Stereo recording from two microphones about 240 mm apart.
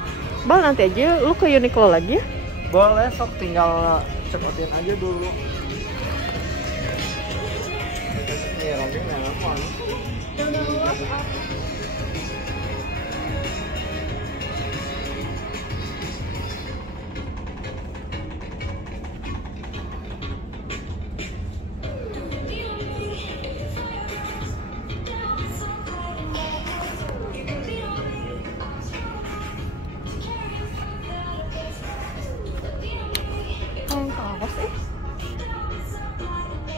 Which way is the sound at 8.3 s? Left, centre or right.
Left.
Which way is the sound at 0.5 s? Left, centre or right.
Centre.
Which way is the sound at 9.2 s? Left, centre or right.
Left.